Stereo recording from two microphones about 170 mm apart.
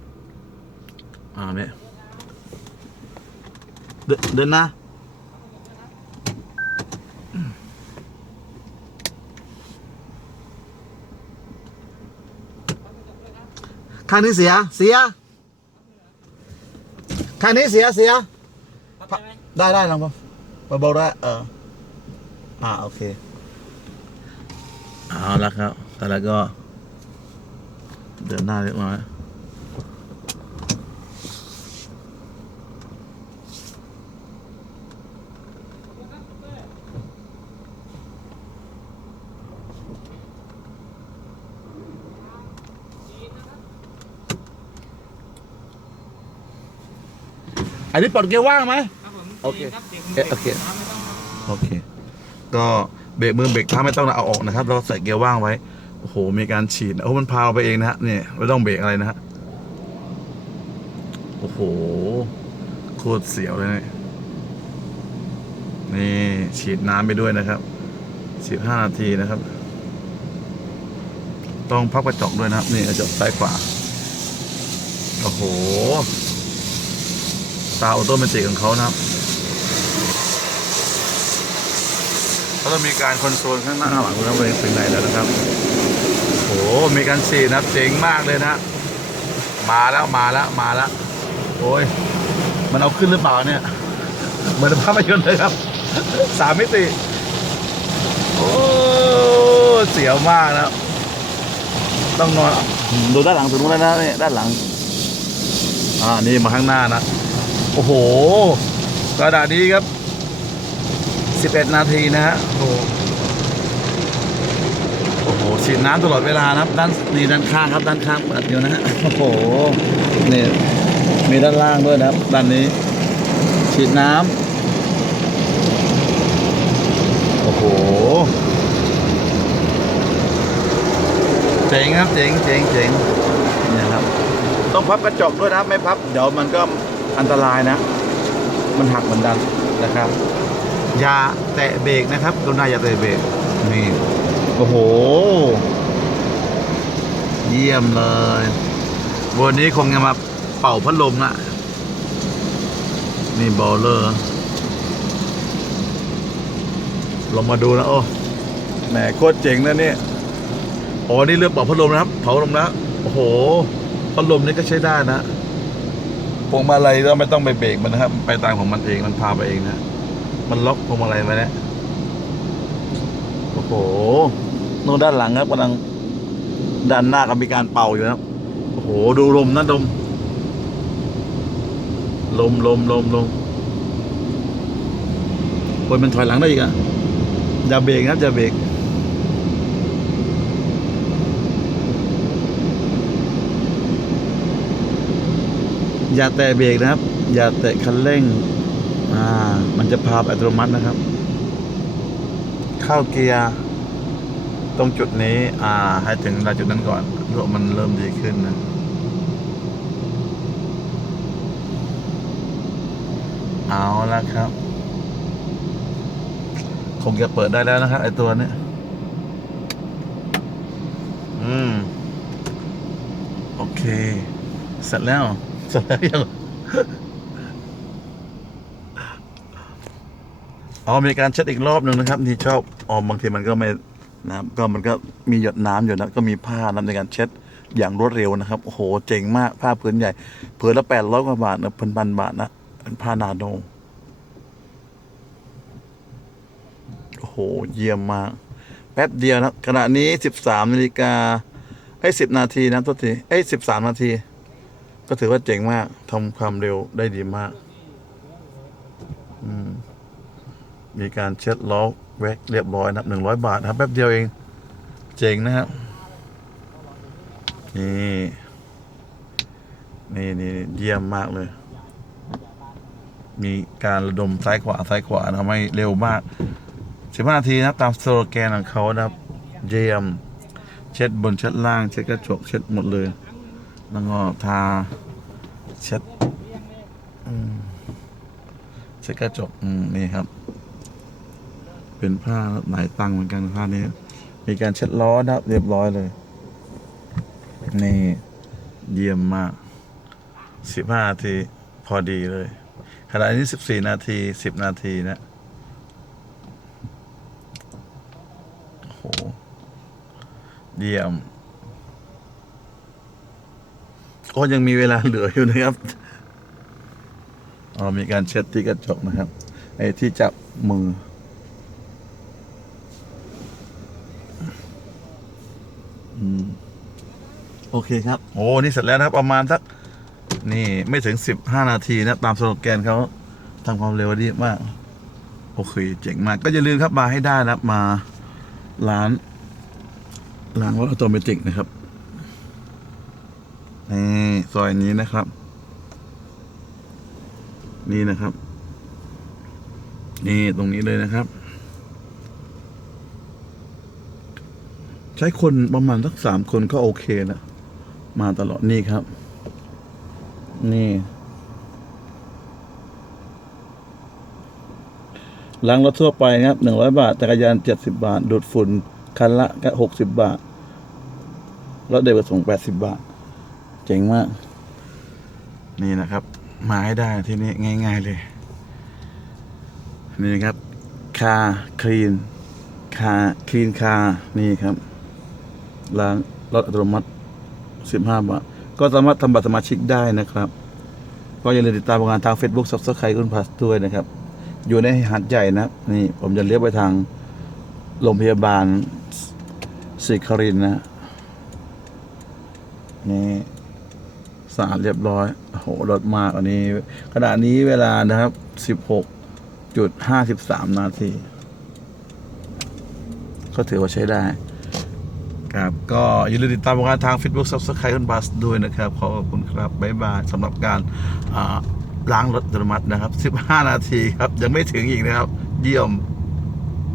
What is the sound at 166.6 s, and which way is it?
Speech, 15° left (ahead or behind).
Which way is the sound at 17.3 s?
25° left (ahead or behind).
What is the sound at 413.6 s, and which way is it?
Speech, 10° right (ahead or behind).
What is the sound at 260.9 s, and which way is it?
Speech, 15° left (ahead or behind).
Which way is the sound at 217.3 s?
10° right (ahead or behind).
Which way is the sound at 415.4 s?
5° left (ahead or behind).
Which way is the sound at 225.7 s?
10° left (ahead or behind).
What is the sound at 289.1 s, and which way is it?
Speech, 5° right (ahead or behind).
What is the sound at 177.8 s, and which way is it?
Speech, 10° left (ahead or behind).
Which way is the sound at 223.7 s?
10° right (ahead or behind).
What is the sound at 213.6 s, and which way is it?
Speech, centre (ahead or behind).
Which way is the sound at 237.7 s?
5° left (ahead or behind).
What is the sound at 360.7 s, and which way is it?
Speech, 15° right (ahead or behind).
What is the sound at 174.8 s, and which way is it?
A man's voice, 25° left (ahead or behind).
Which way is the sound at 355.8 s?
Centre (ahead or behind).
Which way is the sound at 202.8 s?
10° left (ahead or behind).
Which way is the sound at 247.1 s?
Centre (ahead or behind).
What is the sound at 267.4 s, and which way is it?
Speech, 10° left (ahead or behind).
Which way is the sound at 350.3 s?
5° right (ahead or behind).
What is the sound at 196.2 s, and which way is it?
Speech, centre (ahead or behind).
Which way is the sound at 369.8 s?
5° right (ahead or behind).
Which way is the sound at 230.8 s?
10° right (ahead or behind).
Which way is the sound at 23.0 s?
30° left (ahead or behind).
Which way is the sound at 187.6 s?
5° left (ahead or behind).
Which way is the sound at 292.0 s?
5° left (ahead or behind).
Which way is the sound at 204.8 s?
10° left (ahead or behind).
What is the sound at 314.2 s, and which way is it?
Speech, centre (ahead or behind).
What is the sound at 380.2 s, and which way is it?
Speech, 5° right (ahead or behind).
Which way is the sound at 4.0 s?
25° left (ahead or behind).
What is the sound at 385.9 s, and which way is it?
A man's voice, 10° right (ahead or behind).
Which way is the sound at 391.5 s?
5° right (ahead or behind).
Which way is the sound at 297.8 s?
10° right (ahead or behind).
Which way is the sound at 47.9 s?
10° right (ahead or behind).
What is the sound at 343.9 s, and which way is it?
Speech, 5° left (ahead or behind).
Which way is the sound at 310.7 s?
5° left (ahead or behind).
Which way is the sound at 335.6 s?
10° left (ahead or behind).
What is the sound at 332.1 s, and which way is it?
Speech, centre (ahead or behind).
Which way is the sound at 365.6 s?
5° right (ahead or behind).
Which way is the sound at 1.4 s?
20° left (ahead or behind).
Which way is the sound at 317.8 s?
Centre (ahead or behind).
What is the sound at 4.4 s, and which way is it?
Speech, 40° left (ahead or behind).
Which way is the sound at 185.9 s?
Centre (ahead or behind).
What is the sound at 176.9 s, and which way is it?
A man's voice, 15° left (ahead or behind).